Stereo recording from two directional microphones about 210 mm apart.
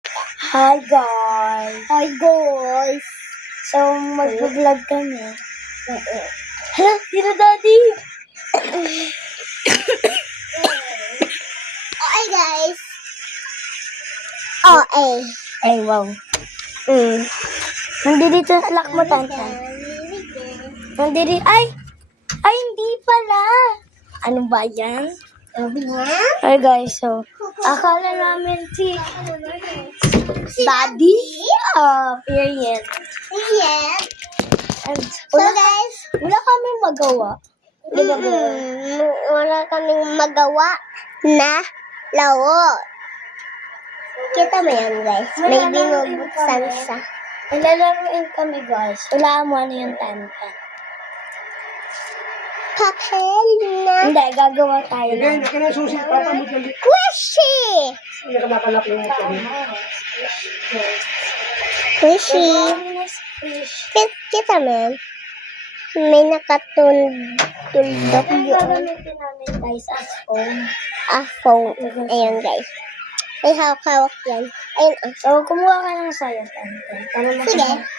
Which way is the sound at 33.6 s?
30° left (ahead or behind).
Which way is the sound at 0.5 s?
Centre (ahead or behind).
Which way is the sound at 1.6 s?
10° right (ahead or behind).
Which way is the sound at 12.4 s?
15° right (ahead or behind).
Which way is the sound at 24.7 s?
35° right (ahead or behind).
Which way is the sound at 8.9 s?
15° right (ahead or behind).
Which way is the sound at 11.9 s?
30° right (ahead or behind).